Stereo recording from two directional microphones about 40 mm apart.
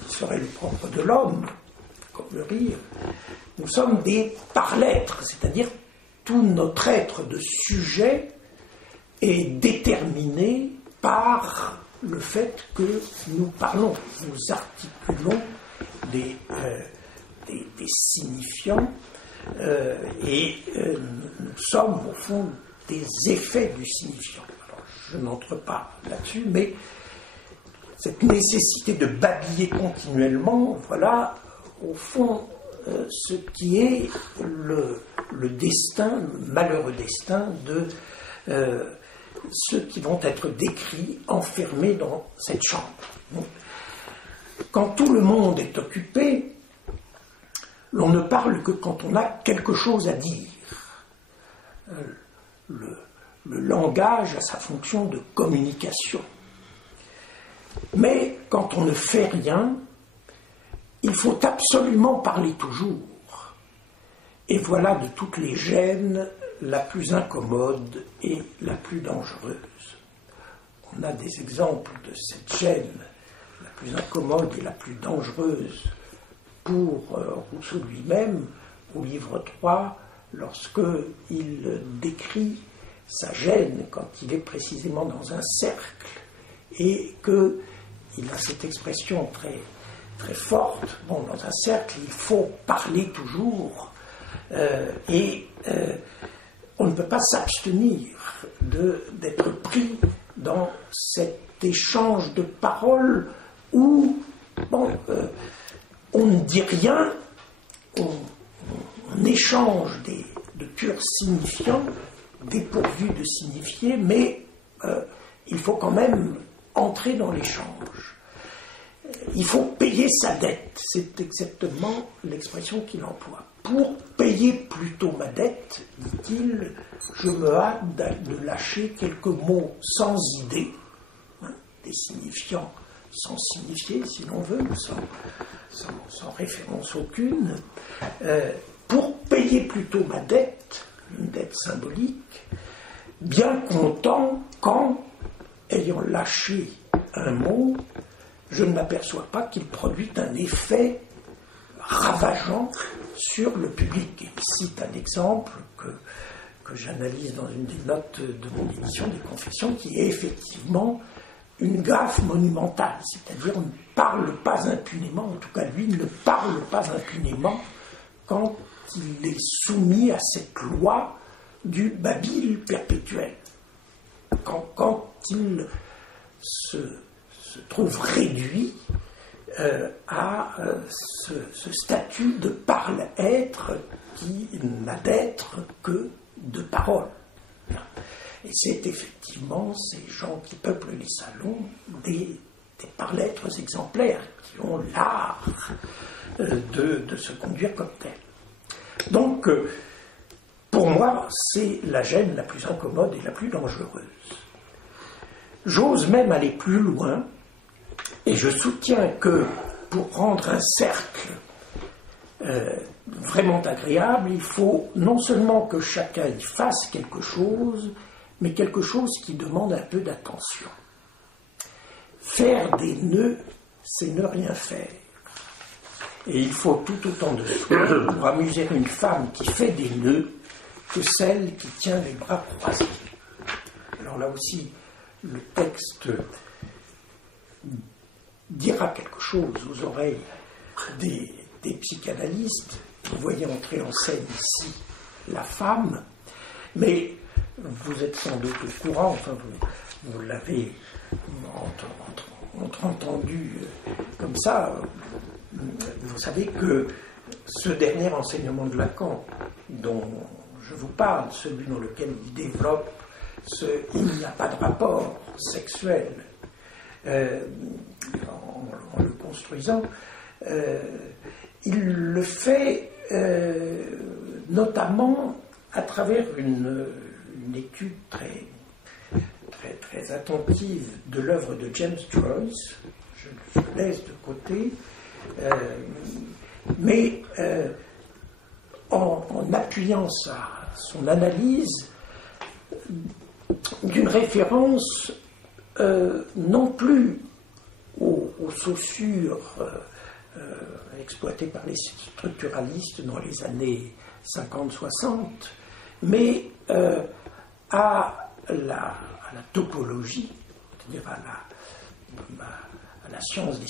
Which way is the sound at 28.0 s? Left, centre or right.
Left.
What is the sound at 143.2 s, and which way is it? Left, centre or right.
Speech, left.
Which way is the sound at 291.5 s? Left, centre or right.
Left.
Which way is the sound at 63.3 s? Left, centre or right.
Left.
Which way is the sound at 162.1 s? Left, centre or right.
Left.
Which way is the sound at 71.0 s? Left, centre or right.
Left.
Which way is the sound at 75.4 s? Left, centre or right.
Left.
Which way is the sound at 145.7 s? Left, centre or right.
Left.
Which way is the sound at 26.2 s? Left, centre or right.
Left.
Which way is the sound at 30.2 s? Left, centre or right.
Left.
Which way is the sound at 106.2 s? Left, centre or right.
Left.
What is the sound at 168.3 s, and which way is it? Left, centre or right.
Speech, left.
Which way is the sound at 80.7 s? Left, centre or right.
Left.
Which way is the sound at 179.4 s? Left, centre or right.
Left.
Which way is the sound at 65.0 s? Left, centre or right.
Left.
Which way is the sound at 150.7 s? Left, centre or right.
Left.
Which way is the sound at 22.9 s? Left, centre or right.
Left.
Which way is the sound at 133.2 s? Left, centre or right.
Left.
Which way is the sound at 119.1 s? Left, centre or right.
Left.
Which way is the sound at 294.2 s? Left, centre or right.
Left.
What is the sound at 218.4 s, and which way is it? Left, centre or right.
Speech, left.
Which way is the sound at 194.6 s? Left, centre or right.
Centre.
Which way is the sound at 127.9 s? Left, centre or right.
Left.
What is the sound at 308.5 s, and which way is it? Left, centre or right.
Speech, left.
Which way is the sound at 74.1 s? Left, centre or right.
Left.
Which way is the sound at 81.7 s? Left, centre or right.
Left.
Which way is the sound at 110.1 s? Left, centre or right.
Left.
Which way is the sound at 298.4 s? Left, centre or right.
Left.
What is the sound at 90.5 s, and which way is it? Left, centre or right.
Speech, left.